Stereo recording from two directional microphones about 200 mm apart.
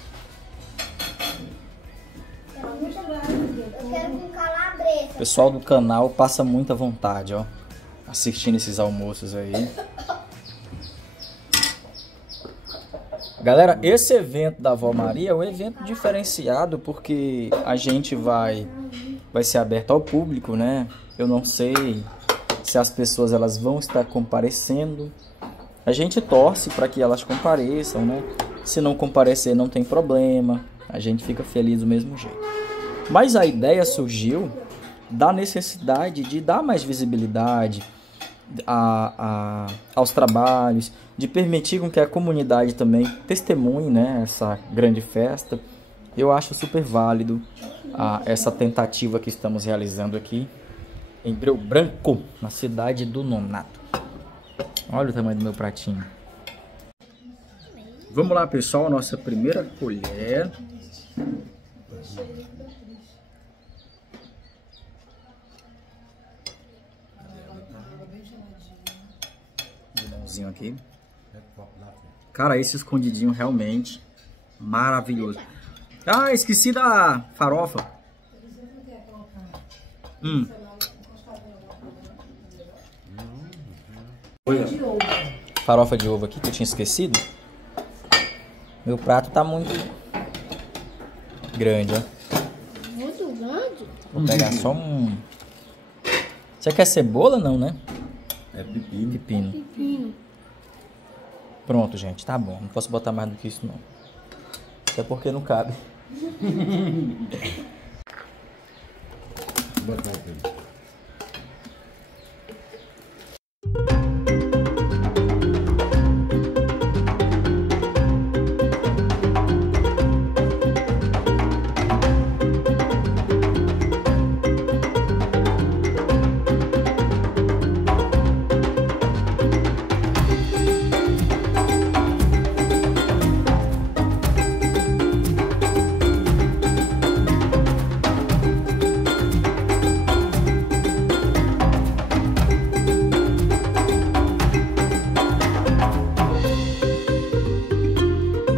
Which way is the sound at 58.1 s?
5° left (ahead or behind).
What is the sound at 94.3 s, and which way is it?
Speech, 15° left (ahead or behind).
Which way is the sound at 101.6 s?
Centre (ahead or behind).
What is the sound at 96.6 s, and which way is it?
A man's voice, centre (ahead or behind).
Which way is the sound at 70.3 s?
15° left (ahead or behind).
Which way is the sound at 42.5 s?
5° right (ahead or behind).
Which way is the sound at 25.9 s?
Centre (ahead or behind).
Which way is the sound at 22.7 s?
10° right (ahead or behind).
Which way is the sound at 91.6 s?
Centre (ahead or behind).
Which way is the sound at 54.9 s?
Centre (ahead or behind).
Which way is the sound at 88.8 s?
5° right (ahead or behind).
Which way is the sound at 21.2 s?
10° right (ahead or behind).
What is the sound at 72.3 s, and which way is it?
Speech, 10° left (ahead or behind).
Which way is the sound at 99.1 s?
10° right (ahead or behind).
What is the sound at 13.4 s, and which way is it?
Speech, 5° right (ahead or behind).